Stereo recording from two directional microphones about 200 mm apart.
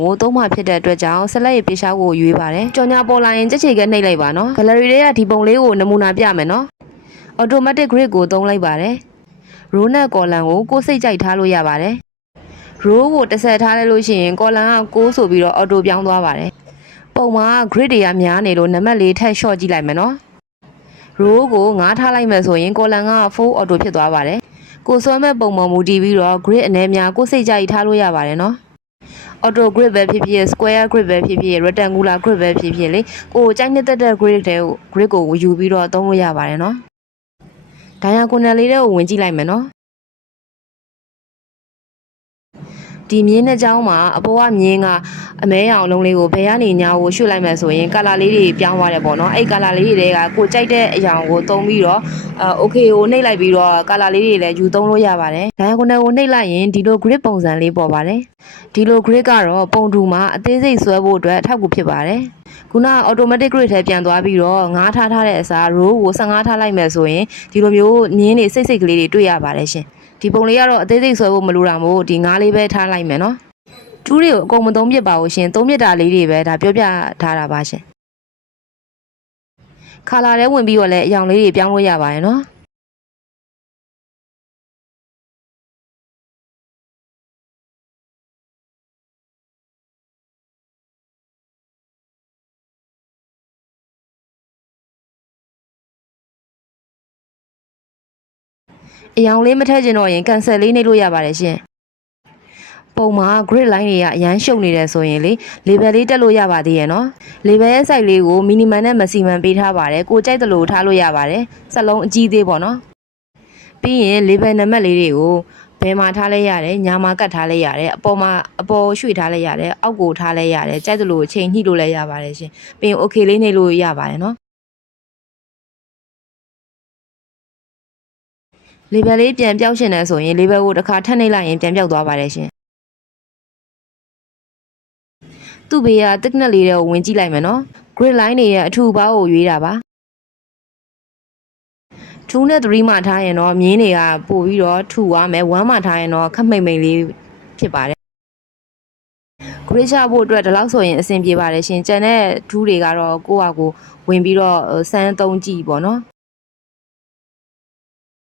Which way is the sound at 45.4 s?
40° left (ahead or behind).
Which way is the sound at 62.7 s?
45° left (ahead or behind).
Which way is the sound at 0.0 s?
40° left (ahead or behind).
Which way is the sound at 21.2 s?
45° left (ahead or behind).